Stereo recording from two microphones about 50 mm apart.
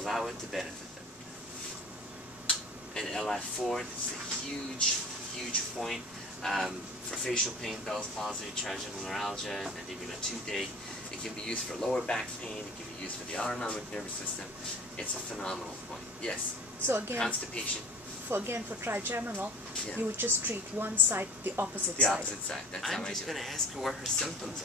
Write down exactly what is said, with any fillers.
allow it to benefit them. And L I four, this is a huge, huge point um, for facial pain, Bell's palsy, trigeminal neuralgia, and even a toothache. It can be used for lower back pain. It can be used for the autonomic nervous system. It's a phenomenal point. Yes. So again, constipation. For again for trigeminal, yeah. you would just treat one side, the opposite the side. The opposite side. That's I'm how just going to ask her what her symptoms are.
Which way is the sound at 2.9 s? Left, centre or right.
Centre.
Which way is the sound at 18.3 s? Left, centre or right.
Right.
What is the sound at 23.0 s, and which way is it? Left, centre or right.
Speech, centre.